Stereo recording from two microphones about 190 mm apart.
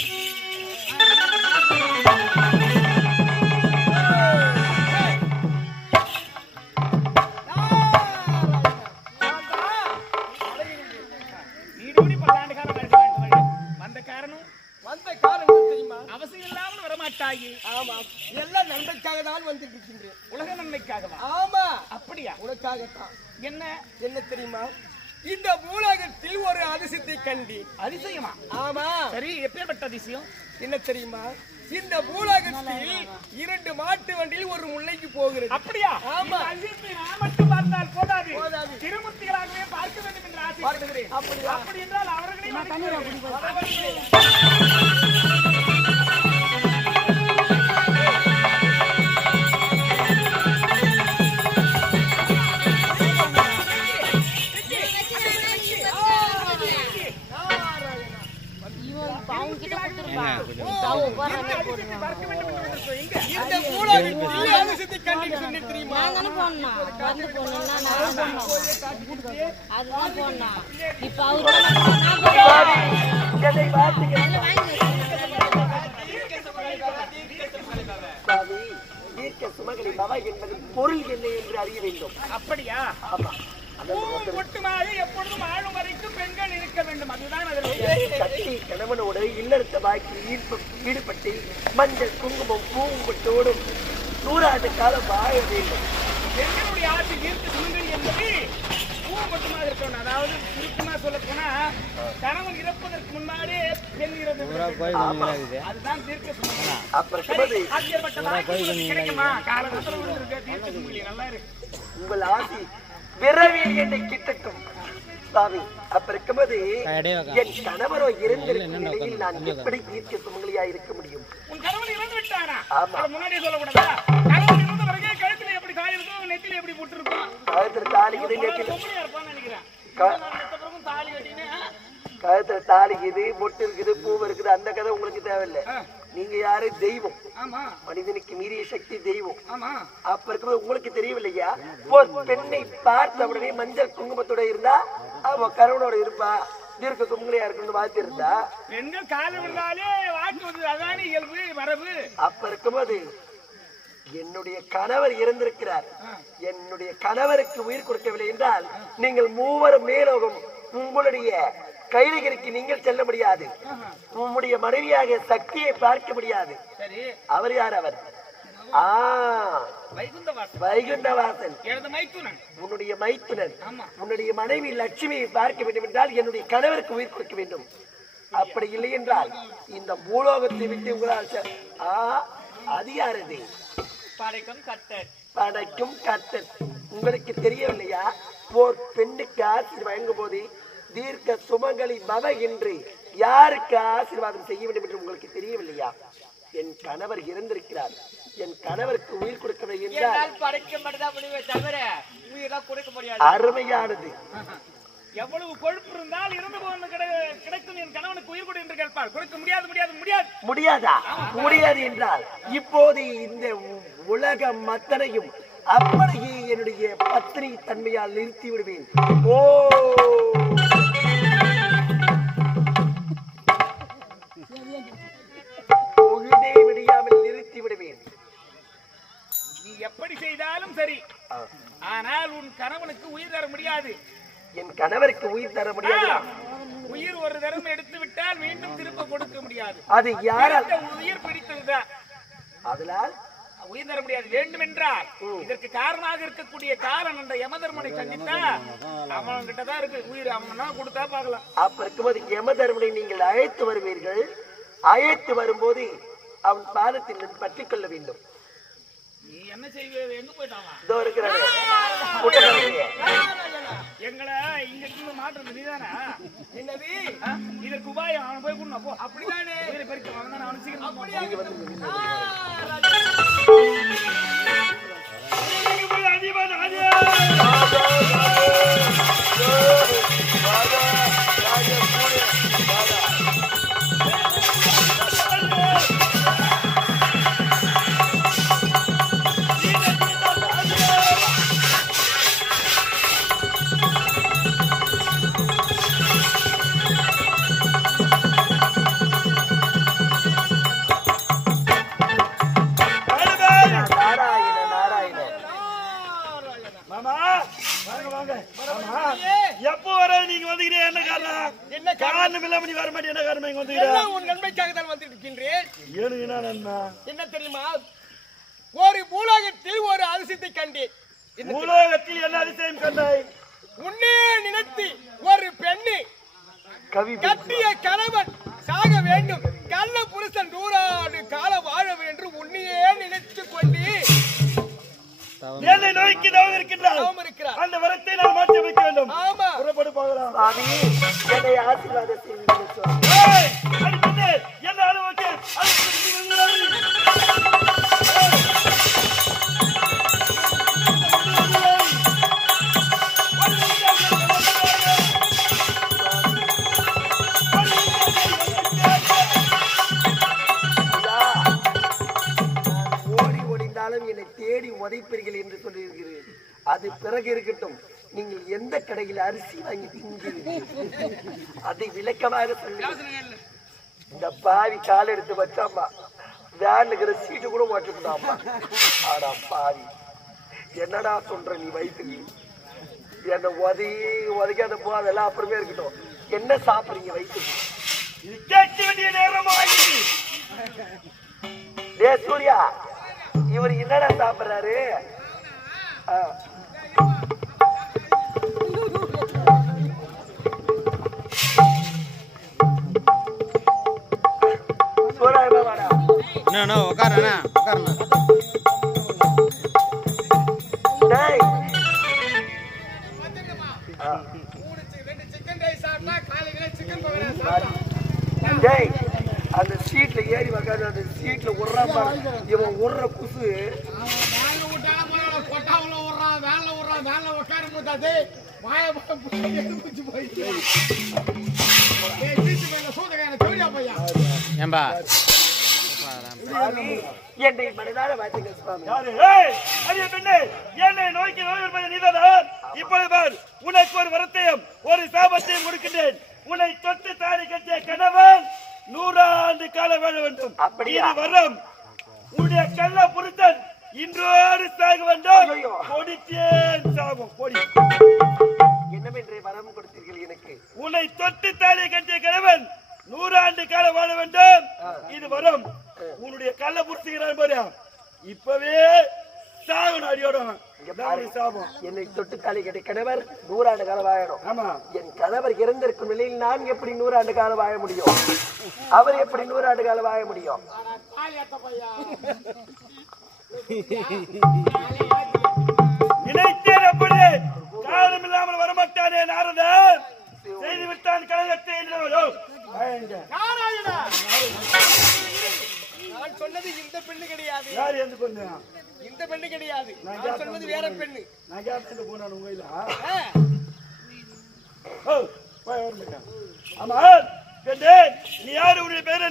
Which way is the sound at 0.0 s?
Centre (ahead or behind).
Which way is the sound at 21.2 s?
15° right (ahead or behind).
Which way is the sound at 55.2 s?
65° left (ahead or behind).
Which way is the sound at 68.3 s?
15° left (ahead or behind).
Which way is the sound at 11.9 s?
Centre (ahead or behind).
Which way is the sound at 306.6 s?
5° left (ahead or behind).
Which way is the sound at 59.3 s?
5° left (ahead or behind).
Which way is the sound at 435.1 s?
25° left (ahead or behind).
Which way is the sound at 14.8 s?
10° left (ahead or behind).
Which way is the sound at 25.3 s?
10° right (ahead or behind).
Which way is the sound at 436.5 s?
5° left (ahead or behind).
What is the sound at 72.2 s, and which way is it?
Speech, centre (ahead or behind).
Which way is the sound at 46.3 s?
Centre (ahead or behind).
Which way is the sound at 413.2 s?
65° left (ahead or behind).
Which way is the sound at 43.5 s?
Centre (ahead or behind).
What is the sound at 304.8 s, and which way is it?
Chatter, centre (ahead or behind).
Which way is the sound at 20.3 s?
Centre (ahead or behind).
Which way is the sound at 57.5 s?
Centre (ahead or behind).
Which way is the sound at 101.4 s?
Centre (ahead or behind).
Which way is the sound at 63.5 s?
Centre (ahead or behind).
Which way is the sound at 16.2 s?
Centre (ahead or behind).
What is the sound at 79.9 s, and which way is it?
Speech, centre (ahead or behind).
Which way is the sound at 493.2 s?
5° right (ahead or behind).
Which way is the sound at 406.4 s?
Centre (ahead or behind).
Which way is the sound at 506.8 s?
10° left (ahead or behind).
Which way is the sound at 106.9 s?
Centre (ahead or behind).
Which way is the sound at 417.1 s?
55° left (ahead or behind).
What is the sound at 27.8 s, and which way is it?
Speech, centre (ahead or behind).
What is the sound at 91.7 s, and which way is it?
Speech, 55° left (ahead or behind).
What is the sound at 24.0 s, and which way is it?
Speech, 15° right (ahead or behind).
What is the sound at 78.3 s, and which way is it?
Music, centre (ahead or behind).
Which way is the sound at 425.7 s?
35° left (ahead or behind).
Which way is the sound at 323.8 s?
5° right (ahead or behind).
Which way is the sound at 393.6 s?
Centre (ahead or behind).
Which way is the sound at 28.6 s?
10° right (ahead or behind).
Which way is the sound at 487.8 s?
10° left (ahead or behind).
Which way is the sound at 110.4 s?
45° right (ahead or behind).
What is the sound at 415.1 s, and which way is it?
Vehicle, 60° left (ahead or behind).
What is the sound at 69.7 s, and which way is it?
Speech, 35° left (ahead or behind).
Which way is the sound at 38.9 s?
Centre (ahead or behind).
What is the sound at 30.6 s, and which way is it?
Speech, 10° right (ahead or behind).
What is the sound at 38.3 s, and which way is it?
Speech, 10° right (ahead or behind).